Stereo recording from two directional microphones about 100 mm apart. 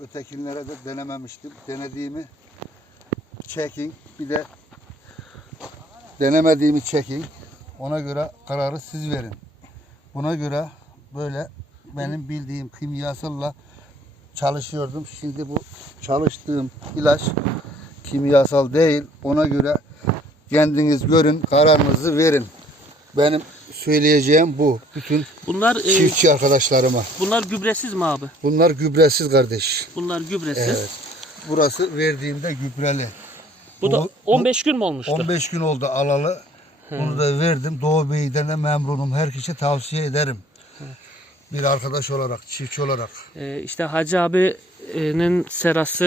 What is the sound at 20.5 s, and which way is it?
Speech, 20° left (ahead or behind).